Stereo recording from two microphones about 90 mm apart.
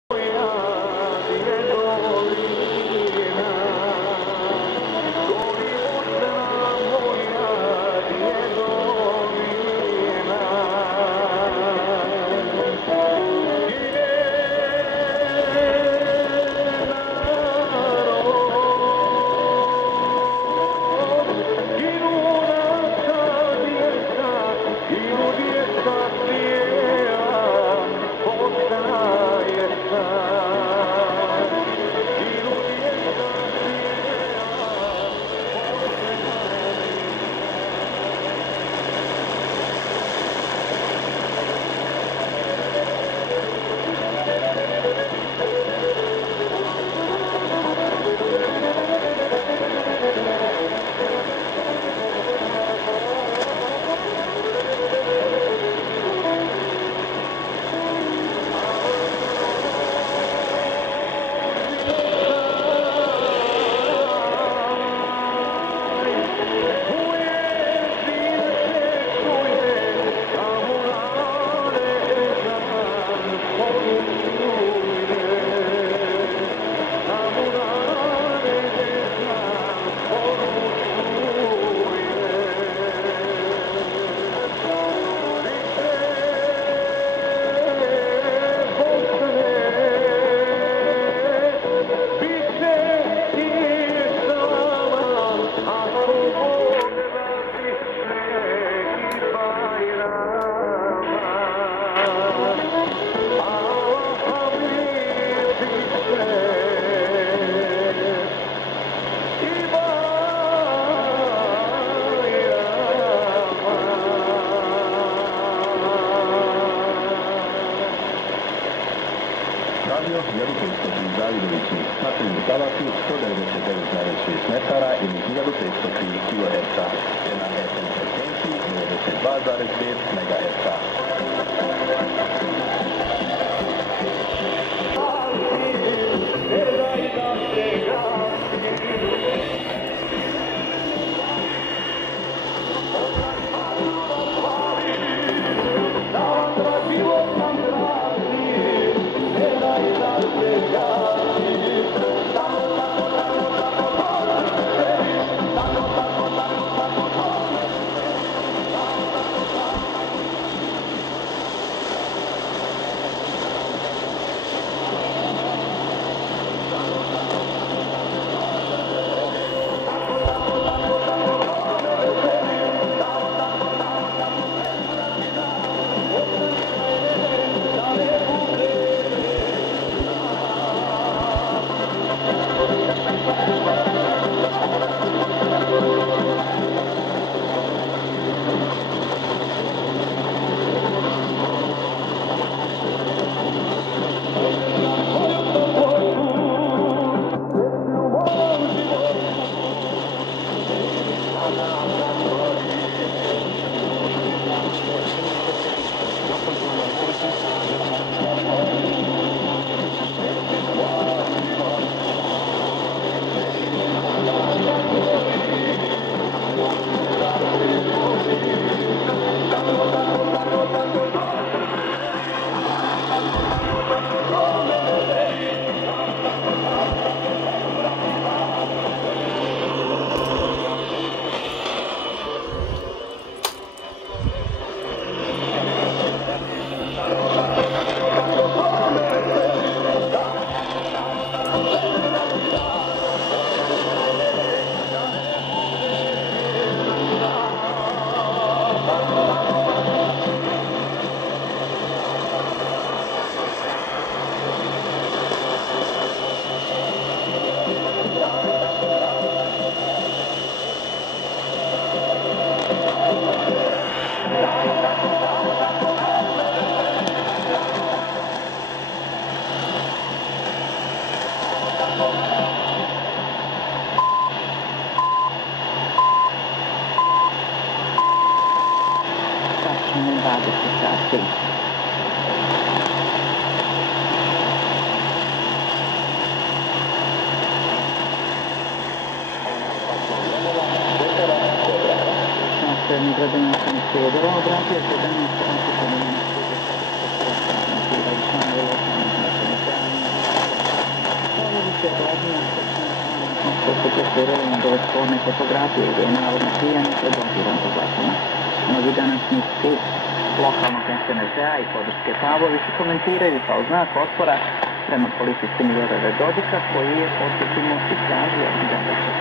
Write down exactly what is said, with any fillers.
Mi gradano San Pietro, grazie a Giovanni Franco con una diciamo della stavo dicendo questo piacere dove forme fotografiche e navigacija nepredoći zakona. Novidašnji svi lokalnog S N P A i podrške Pavlović komentiraju kao znak otpora prema politici Milorada Dodika koji je, podsjetimo, istražio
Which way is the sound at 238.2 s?
40° left (ahead or behind).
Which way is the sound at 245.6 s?
70° left (ahead or behind).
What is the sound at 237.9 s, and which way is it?
Music, 20° left (ahead or behind).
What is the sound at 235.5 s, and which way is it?
Vehicle, 25° left (ahead or behind).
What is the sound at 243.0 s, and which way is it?
Vehicle, 45° left (ahead or behind).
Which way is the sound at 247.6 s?
40° left (ahead or behind).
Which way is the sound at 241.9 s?
40° left (ahead or behind).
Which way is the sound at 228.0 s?
30° left (ahead or behind).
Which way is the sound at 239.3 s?
45° left (ahead or behind).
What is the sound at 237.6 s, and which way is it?
Vehicle, centre (ahead or behind).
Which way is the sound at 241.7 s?
60° left (ahead or behind).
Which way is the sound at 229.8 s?
30° right (ahead or behind).